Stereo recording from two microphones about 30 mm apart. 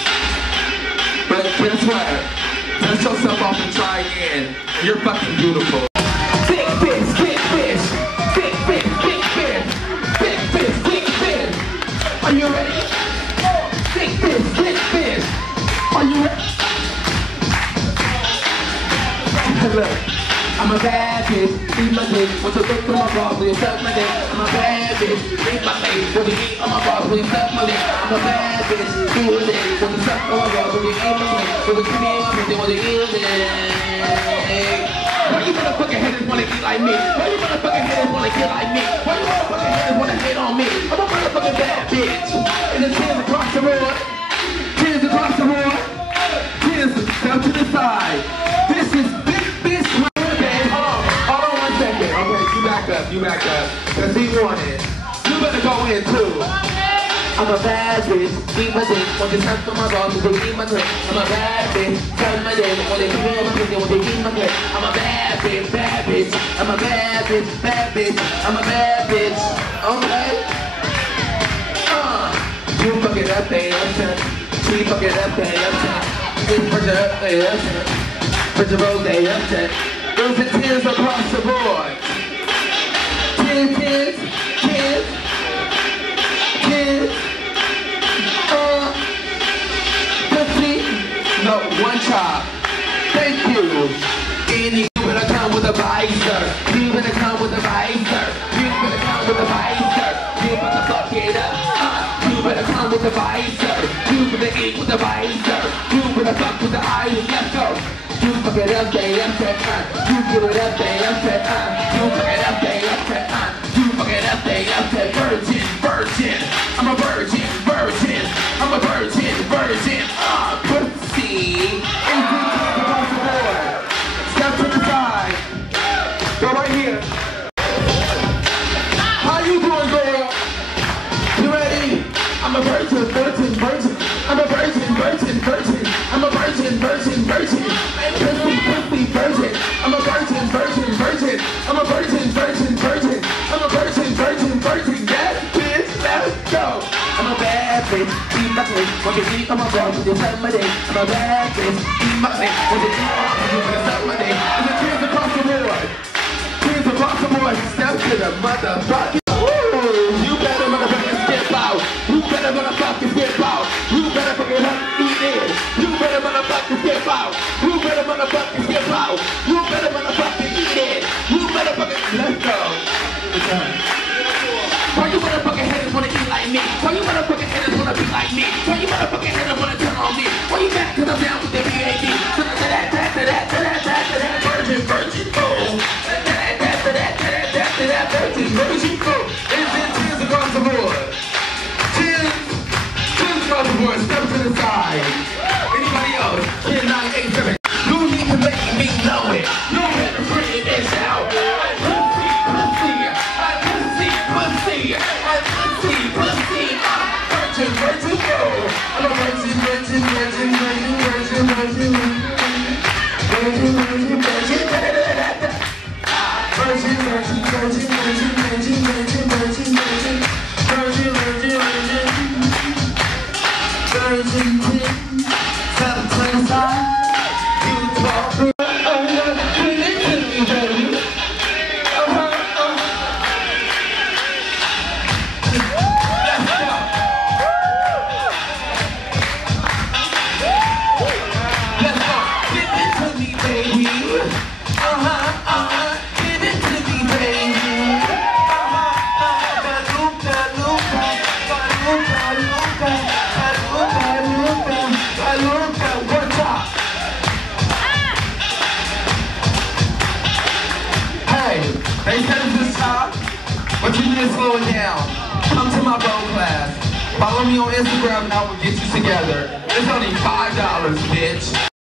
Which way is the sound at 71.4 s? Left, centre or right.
Right.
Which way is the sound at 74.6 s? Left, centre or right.
Right.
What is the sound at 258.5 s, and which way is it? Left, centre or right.
Music, centre.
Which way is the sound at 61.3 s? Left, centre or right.
Centre.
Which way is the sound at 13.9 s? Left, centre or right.
Centre.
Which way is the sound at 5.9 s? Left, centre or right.
Centre.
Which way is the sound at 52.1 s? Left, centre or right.
Centre.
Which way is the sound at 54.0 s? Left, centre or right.
Right.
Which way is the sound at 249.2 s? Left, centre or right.
Centre.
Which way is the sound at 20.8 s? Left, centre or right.
Centre.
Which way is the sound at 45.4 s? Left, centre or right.
Centre.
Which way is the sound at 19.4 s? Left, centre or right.
Centre.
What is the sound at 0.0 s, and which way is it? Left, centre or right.
Music, centre.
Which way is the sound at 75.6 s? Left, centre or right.
Centre.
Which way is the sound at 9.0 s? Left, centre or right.
Centre.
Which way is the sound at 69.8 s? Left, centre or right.
Right.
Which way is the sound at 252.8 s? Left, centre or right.
Centre.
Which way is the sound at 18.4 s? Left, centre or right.
Centre.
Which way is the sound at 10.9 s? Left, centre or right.
Centre.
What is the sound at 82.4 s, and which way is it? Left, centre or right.
Music, centre.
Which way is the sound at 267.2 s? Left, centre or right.
Centre.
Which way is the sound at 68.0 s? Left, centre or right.
Centre.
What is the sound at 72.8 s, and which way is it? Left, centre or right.
Music, right.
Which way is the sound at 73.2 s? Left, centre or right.
Right.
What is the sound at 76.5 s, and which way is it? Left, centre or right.
Speech, centre.